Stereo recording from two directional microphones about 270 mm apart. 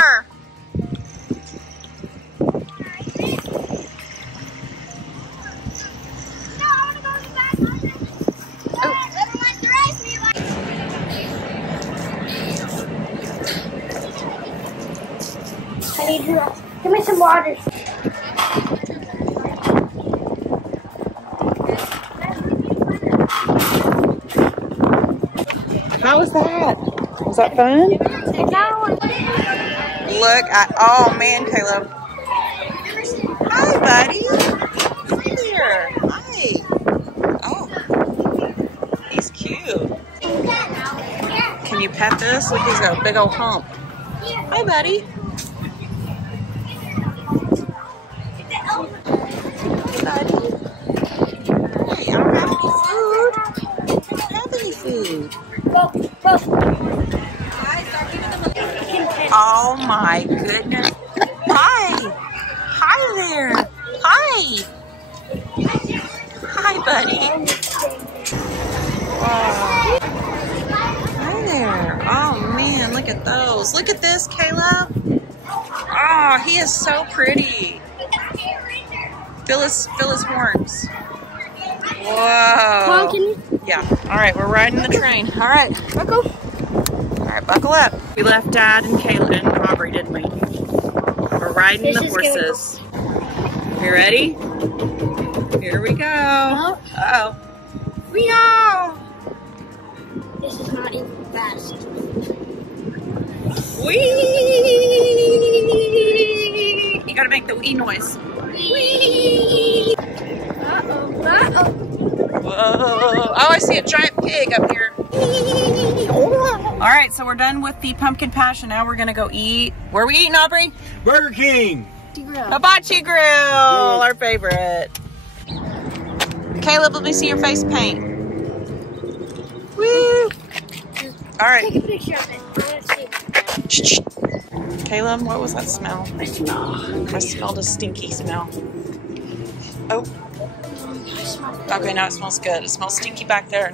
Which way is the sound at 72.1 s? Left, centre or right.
Centre.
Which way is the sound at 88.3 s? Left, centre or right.
Centre.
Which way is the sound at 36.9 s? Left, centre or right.
Centre.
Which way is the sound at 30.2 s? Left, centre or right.
Centre.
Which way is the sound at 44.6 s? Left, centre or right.
Centre.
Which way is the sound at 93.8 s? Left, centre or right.
Centre.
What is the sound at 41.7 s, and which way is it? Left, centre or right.
Speech, centre.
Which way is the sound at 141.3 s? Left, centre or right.
Centre.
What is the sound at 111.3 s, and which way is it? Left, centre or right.
Speech, right.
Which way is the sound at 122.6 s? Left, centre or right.
Centre.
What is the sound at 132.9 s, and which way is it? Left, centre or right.
Music, centre.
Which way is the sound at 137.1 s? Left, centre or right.
Centre.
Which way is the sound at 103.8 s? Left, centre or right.
Centre.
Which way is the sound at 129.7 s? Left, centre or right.
Centre.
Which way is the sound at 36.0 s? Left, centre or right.
Centre.